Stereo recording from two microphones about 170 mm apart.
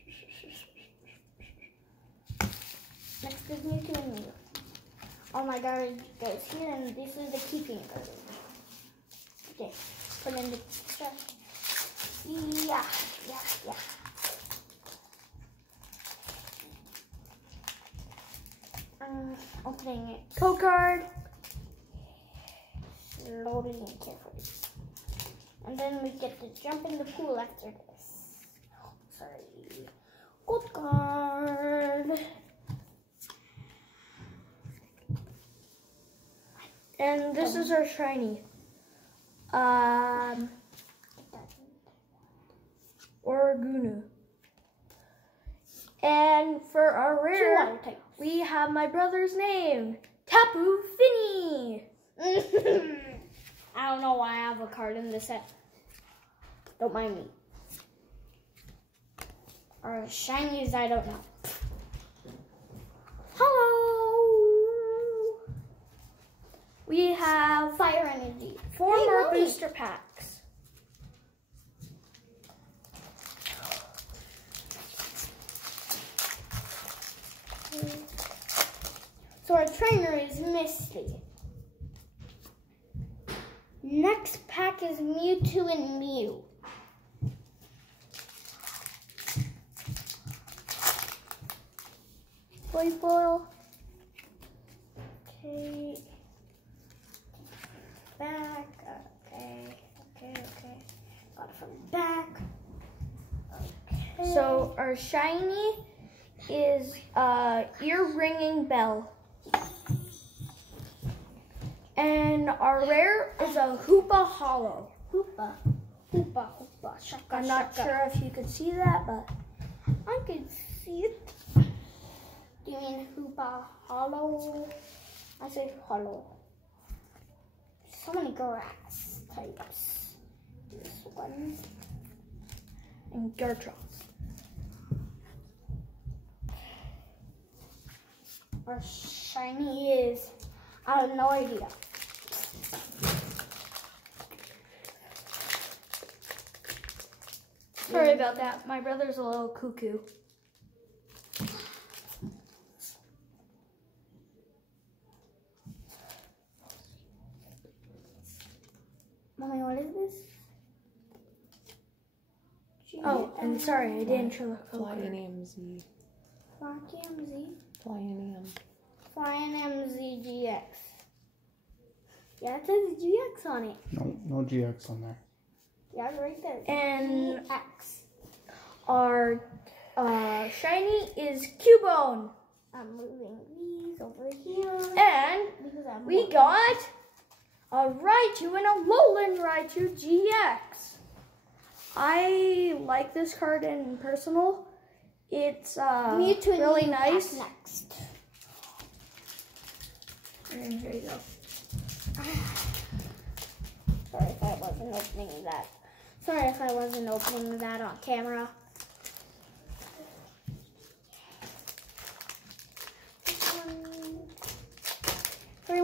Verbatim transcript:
Next is Mewtwo and Mew. Oh my god, goes here, and this is the keeping garden. Okay, put in the trash. Yeah, yeah, yeah. Um, opening it. Code card. Slowly and carefully. And then we get to jump in the pool after this. Oh, sorry. Code card. And this um, is our shiny. Um, Orgunu. And for our rare, we have my brother's name, Tapu Fini. I don't know why I have a card in this set. Don't mind me. Or shinies, I don't know. Hello. We have Fire Energy. Four hey, more mommy. booster packs. So our trainer is Misty. Next pack is Mewtwo and Mew. Boy foil. Okay. Back. Okay. Okay. Okay. Got it from the back. Okay. So our shiny is uh, ear-ringing bell. And our rare is a Hoopa Hollow. Hoopa. Hoopa. Hoopa. Shaka, I'm not shaka. sure if you could see that, but I can see it. Do you mean Hoopa Hollow? I said hollow. So many grass types. This one. And Garchomp. Our shiny is, I have no idea. Sorry about that. My brother's a little cuckoo. Mommy, what is this? Oh, and sorry, I didn't show the code. Flying M Z. Flying M Z? Flying M. Flying M Z G X. Yeah, it says G X on it. No, no G X on there. Yeah, right there. And G X. Our uh, shiny is Cubone. I'm moving these over here. And we got a Raichu and a Alolan Raichu G X. I like this card in personal. It's uh, really nice. Next. And here you go. Sorry if I wasn't opening that. Sorry if I wasn't opening that on camera.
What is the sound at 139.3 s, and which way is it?
Speech, 20° left (ahead or behind).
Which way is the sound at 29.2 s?
15° left (ahead or behind).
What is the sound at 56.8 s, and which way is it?
A woman's voice, 15° left (ahead or behind).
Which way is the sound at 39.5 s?
10° right (ahead or behind).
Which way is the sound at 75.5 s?
10° right (ahead or behind).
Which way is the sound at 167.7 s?
30° right (ahead or behind).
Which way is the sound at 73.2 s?
10° right (ahead or behind).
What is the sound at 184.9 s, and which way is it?
A woman's voice, 10° right (ahead or behind).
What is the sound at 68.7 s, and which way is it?
Speech, 10° right (ahead or behind).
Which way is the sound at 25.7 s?
15° left (ahead or behind).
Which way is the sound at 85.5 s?
35° left (ahead or behind).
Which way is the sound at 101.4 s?
20° left (ahead or behind).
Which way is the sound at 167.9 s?
5° right (ahead or behind).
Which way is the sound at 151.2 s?
10° right (ahead or behind).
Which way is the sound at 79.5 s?
15° left (ahead or behind).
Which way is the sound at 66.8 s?
5° right (ahead or behind).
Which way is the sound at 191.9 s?
10° right (ahead or behind).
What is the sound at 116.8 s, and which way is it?
A woman's voice, 5° left (ahead or behind).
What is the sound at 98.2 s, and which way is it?
Bathtub, 20° left (ahead or behind).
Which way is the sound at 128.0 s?
20° left (ahead or behind).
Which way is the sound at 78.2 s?
15° right (ahead or behind).